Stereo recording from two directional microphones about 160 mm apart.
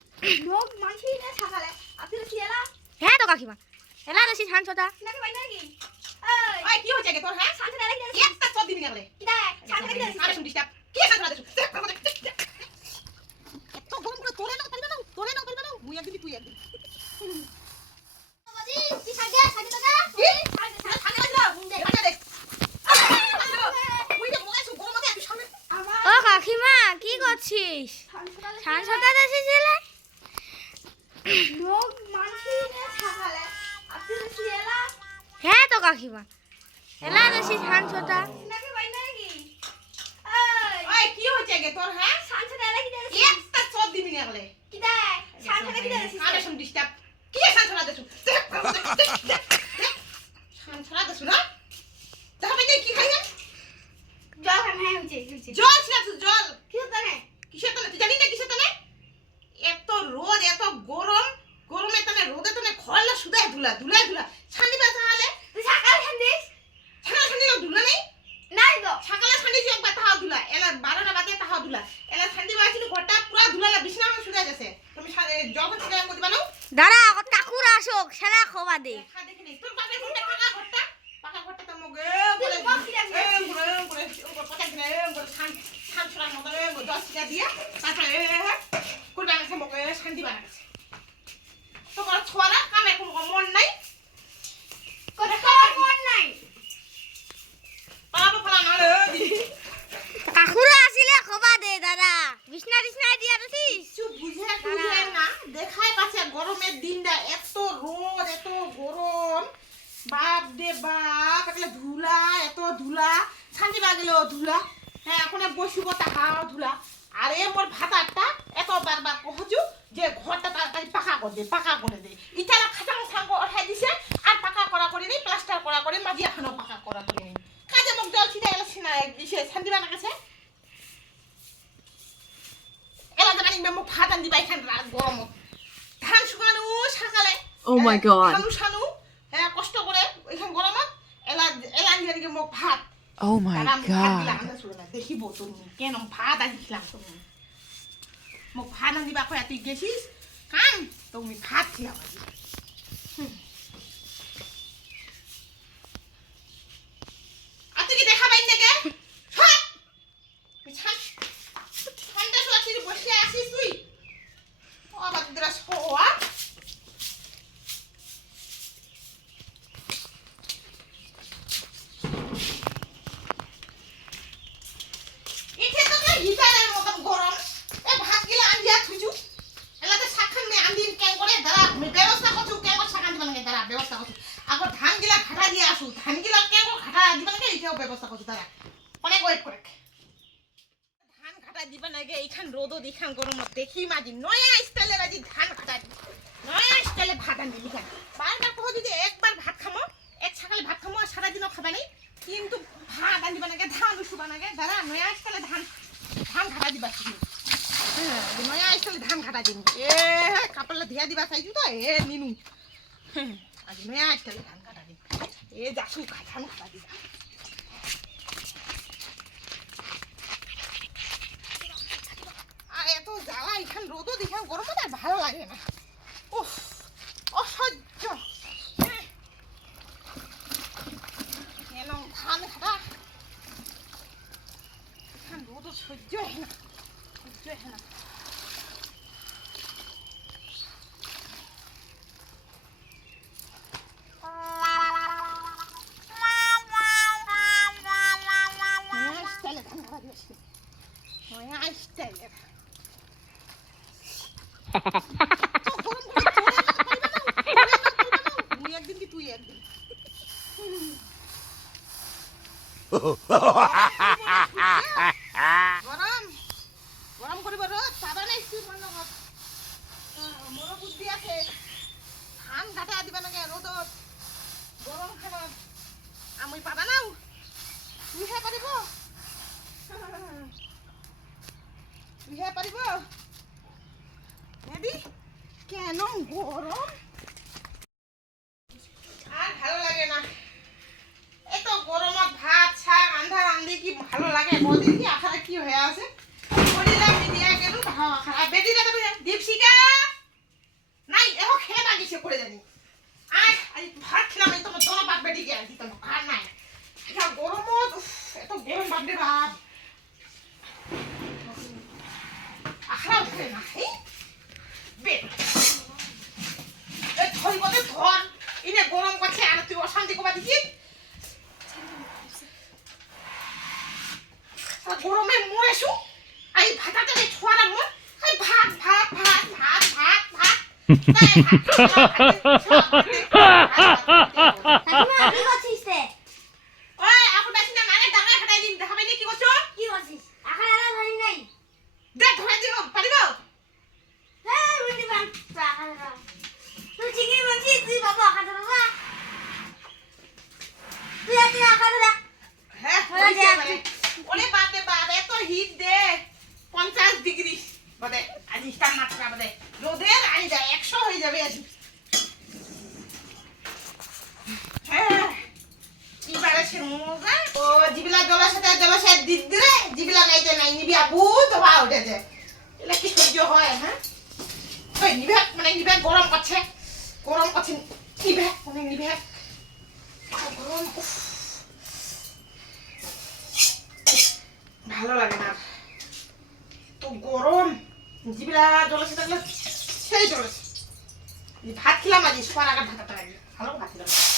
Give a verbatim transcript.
নোক মানছি না সকালে আপনি তো ছিলা হ্যাঁ তো কাকিমা এলা দেশি ধান ছোটা নাকি ভাই নাকি এই ওই কি হচ্ছে কে তোর হ্যাঁ শান্তি লাগি না একটা চোদ দিবি না বলে কি দা শান্তি লাগি না আরে শুন ডিস্টার্ব কি শান্তি লাগি এত গরম করে তোরে না পারবে না তোরে না পারবে না মুই একদিন তুই একদিন বাবাজি কি সাগে সাগে দাদা কি সাগে সাগে লাগলা এটা দেখ ও কাকিমা কি করছিস ধান ছোটা দেশি ছেলে নোক মানছি না সকালে আপনি তো ছিলা হ্যাঁ তো কাকিমা এলা দেশি ধান ছোটা নাকি ভাই নাকি এই ওই কি হচ্ছে কে তোর হ্যাঁ শান্তি লাগি না একটা চোদ দিবি না বলে কি দা শান্তি লাগি না আরে শুন ডিস্টার্ব কি শান্তি লাগি দেছু শান্তি লাগি দেছু না তাহলে কি খাইছ জল খাই হচ্ছে জল ছিলাস জল কি হচ্ছে কিসের তলে তুই জানিস না কিসের তলে এত রোদ এত গরম গরমে তলে রোদে তলে খড়লা সুদাই ধুলা ধুলা ধুলা ছানি বাসা হলে তুই সকালে ছানিস সকালে ছানি ধুলা নেই নাই তো সকালে ছানিস একবার তাহা ধুলা এলা বারোটা বাজে তাহা ধুলা এলা ছানি বাসিনি ঘরটা পুরো ধুলালা বিছনা আমার সুদাই গেছে তুমি যখন থেকে মতি বানাও দাঁড়া কাকুর আসুক খেলা খোবা দে দেখা দেখি নেই তোর বাপের ঘরটা পাকা ঘরটা পাকা ঘরটা তো মগে বলে এ করে করে ও পটা দিনে বলে ছান ছান ছড়া মগে দশ টাকা দিয়া তারপরে কোন বানাছে মগে শান্তি বানাছে তোমার ছোরা কামে কোনো মন নাই করে খাওয়ার মন নাই পালা পালা না দি কাকুরা আসিলে খোবা দে দাদা বিছনা বিছনা দিয়া দিছিস চুপ বুঝে বুঝে না দেখাই পাছে গরমের দিনটা এত রোদ এত গরম বাপ দে বাপ একটা ধুলা এত ধুলা শান্তি বাগেলো ধুলা হ্যাঁ এখন বসিব তাহাও ধুলা আরে মোর ভাতারটা এত বারবার কহজু যে ঘরটা তাড়াতাড়ি পাকা করে দে পাকা করে দে ইটালা খাটাং সাঙ্গ উঠাই দিছে আর পাকা করা করে নি প্লাস্টার করা করে মাঝি এখনো পাকা করা করে নি কাজে মুখ জল ছিটা এলা সিনা এসে শান্তি বানা গেছে এলা জানি মুখ ভাত আন দিবা এখান গরম ধান শুকানো সকালে ও মাই গড শানু শানু হ্যাঁ কষ্ট করে এখান গরমত এলা এলা নিয়ে মুখ ভাত Oh my god. দেখিব তুমি কেন ভাত আনিছিলাম তুমি মোক ভাত আনিবা কই তুই গেছিস কাম তুমি ভাত খিলাম আজি আতে কি দেখা পাইছ নাকি হ্যাঁ পিছান ঠান্ডা সুয়াছি বসে আসিস তুই ও বাদ দ্রাস কোয়া আগর ধান গিলা ঘাটা দিয়ে আসু ধান গিলা কেন ঘাটা দিবা নাকি এইটাও ব্যবস্থা করছি তারা অনেক ওয়েট করে ধান ঘাটা দিবা নাকি এইখান রোদ এইখান গরম দেখি মাজি নয়া স্টাইলের আজি ধান ঘাটা নয়া স্টাইলে ভাত আনি লিখা বারবার কহ যদি একবার ভাত খামো এক সকালে ভাত খামো আর সারা দিনও খাবে নাই কিন্তু ভাত আনিবা নাকি ধান উসুবা নাকি দাদা নয়া স্টাইলে ধান ধান ঘাটা দিবা হ্যাঁ নয়া স্টাইলে ধান ঘাটা দিন এ কাপড়লা ধুয়া দিবা চাইছু তো এ নিনু হ্যাঁ আজ নয়া স্টাইলে ধান কাটা দিন এ যাসু ধান কাটা দিবা আর এত জ্বালা এখানে রোদও দেখে গরম আর ভালো লাগে না। উফ অসহ্য। কেন ধান খাটা এখানে রোদও সহ্য হয় না, সহ্য হয় না। একদিন কি তুই একদিন গরম গরম করিব রোদ চাবা নাই মোর বুদ্ধি আছে। ধান কাটা দিবা নাকি রোদত গরম খানা আমি পাবা নাও তুইহে পাৰিব তুইহে পাৰিব দিদি কেন গরম আর ভালো লাগে না। এত গরমত ভাত শাক আন্ধা রান্ধি কি ভালো লাগে। বদি কি আখারা কি হয়ে আছে বলিলা মিডিয়া গেল ভাও আখারা বেদি দেখা দীপশিকা নাই এও খেয়ে না কিছু করে জানি আর আজ ভাত খেলাম এই তোমার দোনো বাপ বেটি গিয়ে দিত না আর নাই এটা গরমত এত গরম বাপ রে বাপ আখারা উঠে না এই বেট এই ধরি বলে ধর ইনে গরম করছে আর তুই অশান্তি কবা দিছিস। গরমে মরেছু এই ভাতাতে ছোয়ারা মন এই ভাত ভাত ভাত ভাত ভাত ভাত কাকিমা কি করছিস তে? ওই আপু বেশি না মানে ডাঙা খাটাই দিন দেখাবে নি কি করছো? কি করছিস? আখানা না ধরি নাই দে ধরে দিও পারিব হ্যাঁ রুন্দি বান তো আখানা তুই ঠিকই বলছিস তুই বাবা আখানা বাবা তুই আজ আখানা দেখ হ্যাঁ ধরে দে ওরে বাপে বাপ এত হিট দে পঞ্চাশ ডিগ্রি বদে আজ স্টার মাত্রা বদে রোদের আই যায় একশো হয়ে যাবে আজ। হ্যাঁ কি বারে সে মজা ও জিবিলা জলের সাথে জলের দিদ দিলে জিবিলা নাইতে নাই নিবি আবু তো ভা উঠেছে এলা কি সহ্য হয় হ্যাঁ ওই নিভে মানে নিভে গরম করছে গরম করছে নিভে মানে নিভে গরম ভালো লাগে না তো গরম জিবিলা জলের সাথে সেই জলের ভাত খেলাম আজ সোয়ার আগে ভাতটা লাগে ভালো ভাত খেলাম।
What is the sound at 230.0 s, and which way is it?
Splash, centre (ahead or behind).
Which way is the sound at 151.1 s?
15° left (ahead or behind).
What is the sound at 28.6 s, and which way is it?
A child's voice, centre (ahead or behind).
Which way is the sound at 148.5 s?
15° left (ahead or behind).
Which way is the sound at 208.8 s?
5° left (ahead or behind).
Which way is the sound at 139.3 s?
20° left (ahead or behind).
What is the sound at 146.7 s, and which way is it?
Speech, 15° left (ahead or behind).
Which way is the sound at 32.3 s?
Centre (ahead or behind).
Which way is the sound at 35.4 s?
5° left (ahead or behind).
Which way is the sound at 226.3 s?
10° left (ahead or behind).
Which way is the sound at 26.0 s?
Centre (ahead or behind).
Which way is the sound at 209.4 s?
5° right (ahead or behind).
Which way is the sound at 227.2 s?
5° left (ahead or behind).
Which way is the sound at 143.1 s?
Centre (ahead or behind).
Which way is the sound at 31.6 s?
55° left (ahead or behind).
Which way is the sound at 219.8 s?
15° right (ahead or behind).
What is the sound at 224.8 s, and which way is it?
Speech, centre (ahead or behind).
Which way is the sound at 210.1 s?
5° left (ahead or behind).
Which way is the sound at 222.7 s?
Centre (ahead or behind).